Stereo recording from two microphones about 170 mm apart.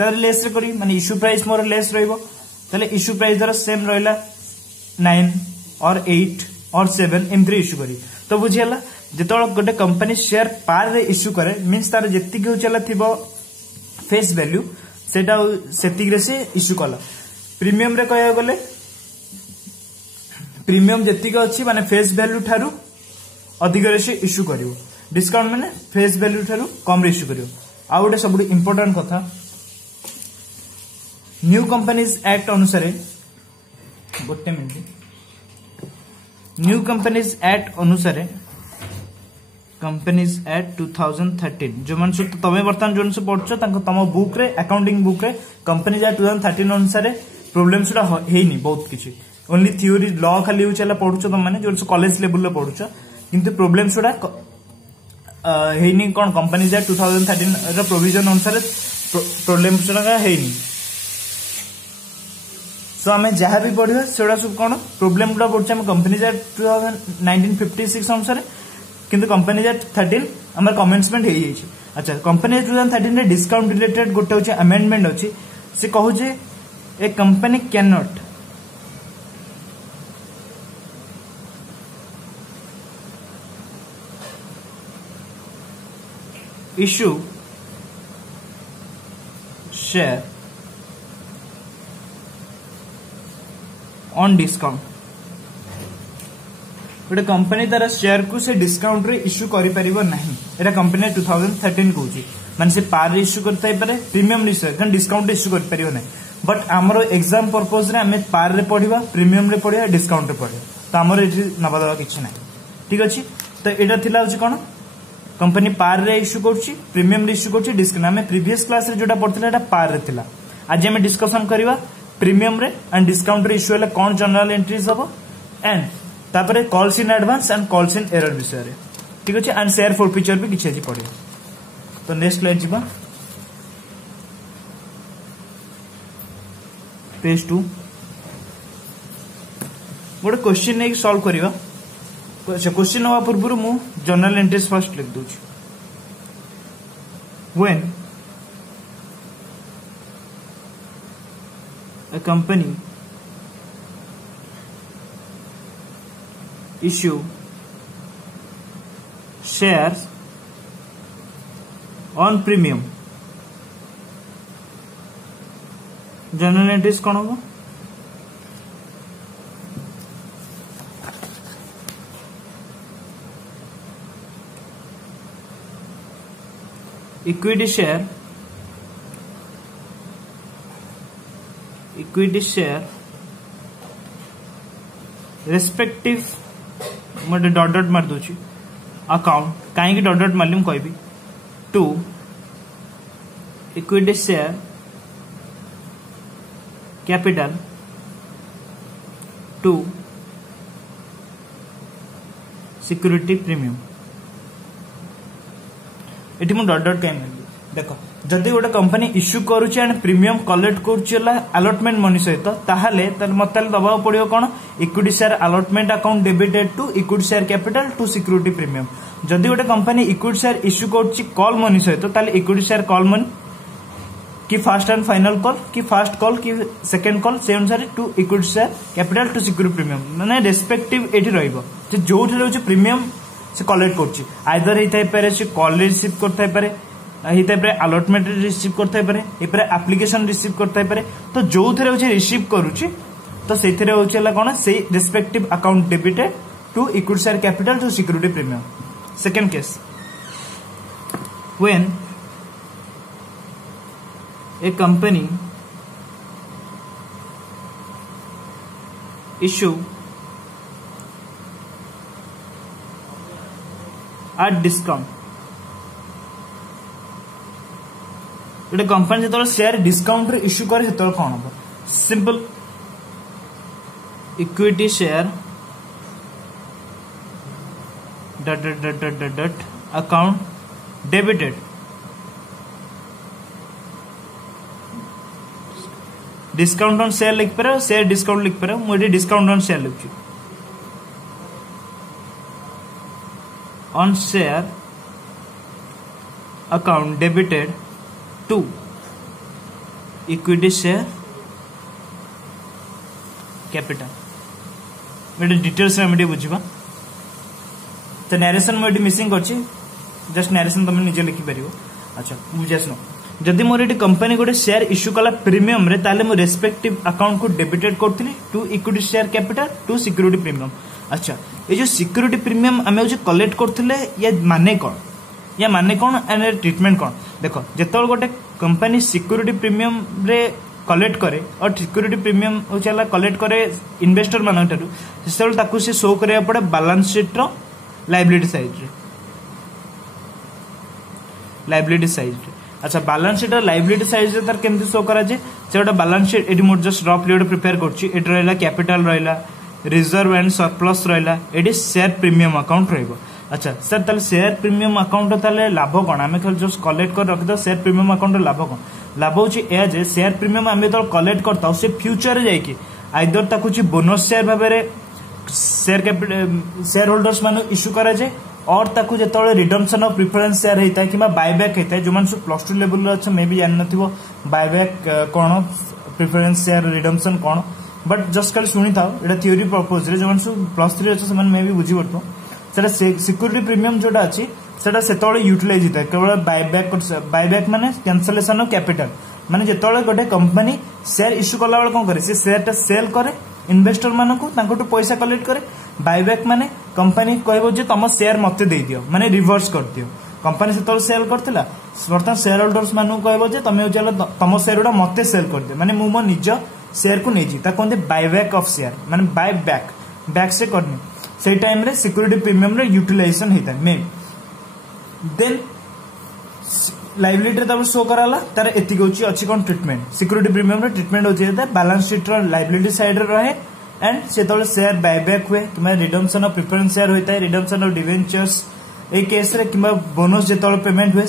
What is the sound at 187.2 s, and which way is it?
A man's voice, 10° right (ahead or behind).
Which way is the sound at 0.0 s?
15° left (ahead or behind).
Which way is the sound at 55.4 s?
15° left (ahead or behind).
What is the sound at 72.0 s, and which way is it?
Speech, 10° left (ahead or behind).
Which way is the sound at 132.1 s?
15° left (ahead or behind).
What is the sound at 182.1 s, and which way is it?
A man's voice, 10° right (ahead or behind).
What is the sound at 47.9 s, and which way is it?
Speech, 15° left (ahead or behind).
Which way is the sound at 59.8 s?
15° left (ahead or behind).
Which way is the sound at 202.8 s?
10° right (ahead or behind).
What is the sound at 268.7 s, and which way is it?
A man's voice, 5° right (ahead or behind).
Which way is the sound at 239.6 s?
15° left (ahead or behind).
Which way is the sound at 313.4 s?
5° left (ahead or behind).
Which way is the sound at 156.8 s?
15° right (ahead or behind).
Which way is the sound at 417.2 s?
20° left (ahead or behind).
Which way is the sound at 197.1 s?
10° right (ahead or behind).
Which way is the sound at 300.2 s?
Centre (ahead or behind).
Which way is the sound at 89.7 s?
10° left (ahead or behind).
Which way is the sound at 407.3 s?
20° left (ahead or behind).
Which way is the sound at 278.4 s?
5° right (ahead or behind).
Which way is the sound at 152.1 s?
15° right (ahead or behind).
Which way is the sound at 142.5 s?
20° left (ahead or behind).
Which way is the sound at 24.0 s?
15° left (ahead or behind).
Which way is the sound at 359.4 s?
10° left (ahead or behind).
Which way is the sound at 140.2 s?
5° left (ahead or behind).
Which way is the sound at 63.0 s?
20° left (ahead or behind).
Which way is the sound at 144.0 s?
10° left (ahead or behind).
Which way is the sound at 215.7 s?
10° left (ahead or behind).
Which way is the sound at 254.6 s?
10° right (ahead or behind).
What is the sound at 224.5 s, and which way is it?
Speech, 10° left (ahead or behind).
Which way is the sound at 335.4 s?
Centre (ahead or behind).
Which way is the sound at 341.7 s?
Centre (ahead or behind).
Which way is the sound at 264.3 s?
10° right (ahead or behind).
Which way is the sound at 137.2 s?
15° right (ahead or behind).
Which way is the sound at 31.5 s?
20° left (ahead or behind).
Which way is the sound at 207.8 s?
25° left (ahead or behind).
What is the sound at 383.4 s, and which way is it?
Speech, 20° left (ahead or behind).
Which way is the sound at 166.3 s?
15° right (ahead or behind).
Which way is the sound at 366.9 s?
25° left (ahead or behind).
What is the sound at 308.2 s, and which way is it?
Speech, 15° left (ahead or behind).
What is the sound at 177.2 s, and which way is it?
A man's voice, 10° right (ahead or behind).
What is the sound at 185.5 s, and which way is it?
A man's voice, 10° right (ahead or behind).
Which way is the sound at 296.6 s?
5° right (ahead or behind).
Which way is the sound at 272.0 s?
10° left (ahead or behind).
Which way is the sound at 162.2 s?
15° right (ahead or behind).